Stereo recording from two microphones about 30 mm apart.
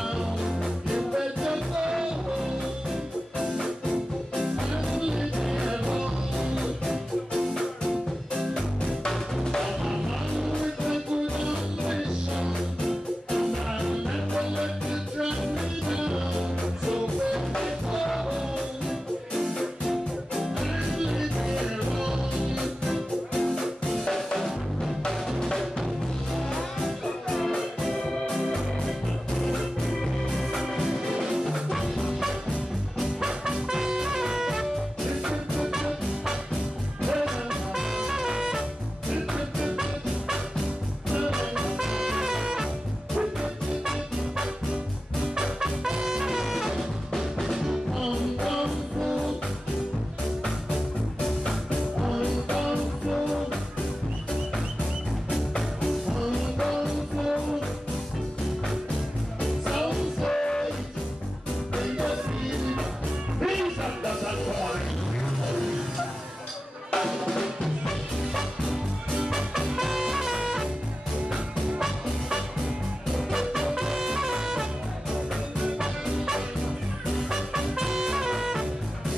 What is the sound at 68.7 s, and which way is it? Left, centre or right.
Music, centre.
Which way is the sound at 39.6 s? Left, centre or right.
Centre.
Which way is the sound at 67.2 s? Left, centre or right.
Centre.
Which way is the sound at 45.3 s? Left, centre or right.
Right.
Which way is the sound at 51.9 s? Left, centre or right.
Centre.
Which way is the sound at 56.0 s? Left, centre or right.
Centre.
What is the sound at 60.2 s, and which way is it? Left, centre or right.
Music, left.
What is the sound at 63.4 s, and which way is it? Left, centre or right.
Music, centre.